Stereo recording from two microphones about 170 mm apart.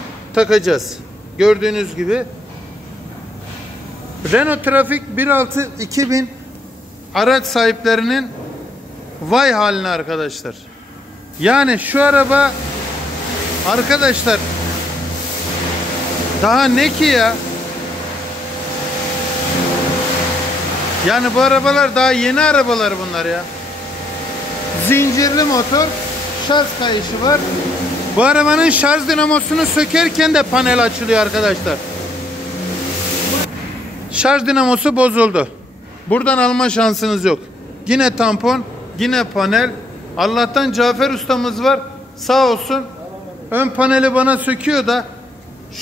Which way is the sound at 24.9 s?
15° left (ahead or behind).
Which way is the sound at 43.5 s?
10° right (ahead or behind).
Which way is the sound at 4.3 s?
10° right (ahead or behind).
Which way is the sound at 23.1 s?
Centre (ahead or behind).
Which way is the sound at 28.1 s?
5° right (ahead or behind).